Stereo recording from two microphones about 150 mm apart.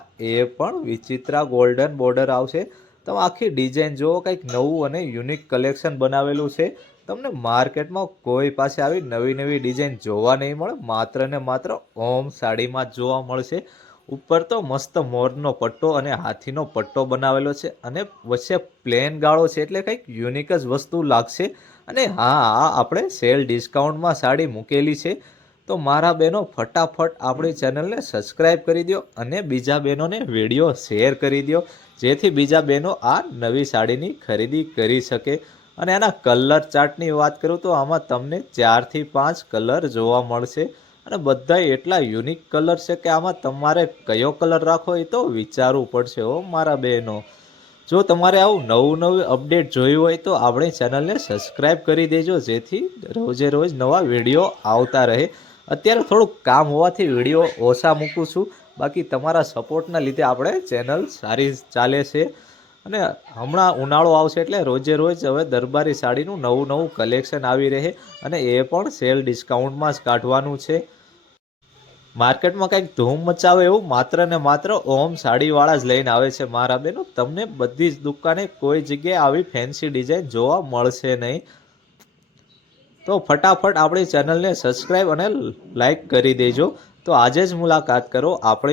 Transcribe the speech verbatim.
એ પણ વિચિત્રા golden border આવશે. તમે આખી ડિઝાઇન જુઓ, કંઈક નવું અને યુનિક કલેક્શન બનાવેલું છે. તમને માર્કેટમાં કોઈ પાસે આવી નવી નવી ડિઝાઇન જોવા નહીં મળે, માત્ર ને માત્ર ઓમ સાડીમાં જ જોવા મળશે. ઉપર તો મસ્ત મોરનો પટ્ટો અને હાથીનો પટ્ટો બનાવેલો છે અને વચ્ચે પ્લેન ગાળો છે, એટલે કંઈક યુનિક જ વસ્તુ લાગશે. અને હા, આ આપણે સેલ ડિસ્કાઉન્ટમાં સાડી મૂકેલી છે. તો મારા બહેનો ફટાફટ આપણી ચેનલને સબસ્ક્રાઈબ કરી દો અને બીજા બહેનોને વિડીયો શેર કરી દો, જેથી બીજા બહેનો આ નવી સાડીની ખરીદી કરી શકે. અને આના કલર ચાર્ટની વાત કરું તો આમાં તમને ચારથી પાંચ કલર જોવા મળશે અને બધા એટલા યુનિક કલર છે કે આમાં તમારે કયો કલર રાખવો એ તો વિચારવું પડશે હો મારા બહેનો. જો તમારે આવું નવું નવું અપડેટ જોયું હોય તો આપણી ચેનલને સબસ્ક્રાઈબ કરી દેજો, જેથી રોજે રોજ નવા વિડીયો આવતા રહે. અત્યારે થોડુંક કામ હોવાથી વિડીયો ઓછા મૂકું છું, બાકી તમારા સપોર્ટના લીધે આપણે ચેનલ સારી ચાલે છે. અને હમણાં ઉનાળો આવશે એટલે રોજે રોજ હવે દરબારી સાડીનું નવું નવું કલેક્શન આવી રહે અને એ પણ સેલ ડિસ્કાઉન્ટમાં જ કાઢવાનું છે. માર્કેટમાં કંઈક ધૂમ મચાવે એવું માત્ર ને માત્ર ઓમ સાડીવાળા જ લઈને આવે છે મારા બહેનો. તમને બધી જ દુકાને કોઈ જગ્યાએ આવી ફેન્સી ડિઝાઇન જોવા મળશે નહીં. તો ફટાફટ આપણી ચેનલને સબસ્ક્રાઈબ અને લાઈક કરી દેજો. તો આજે જ મુલાકાત કરો આપણી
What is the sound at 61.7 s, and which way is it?
Speech, 25° left (ahead or behind).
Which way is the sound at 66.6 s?
25° left (ahead or behind).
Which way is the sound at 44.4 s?
25° left (ahead or behind).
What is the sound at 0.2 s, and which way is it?
Speech, 25° left (ahead or behind).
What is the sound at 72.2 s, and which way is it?
Speech, 30° left (ahead or behind).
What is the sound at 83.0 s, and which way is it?
Speech, 25° left (ahead or behind).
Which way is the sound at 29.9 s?
30° left (ahead or behind).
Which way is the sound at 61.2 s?
40° left (ahead or behind).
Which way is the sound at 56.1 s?
15° left (ahead or behind).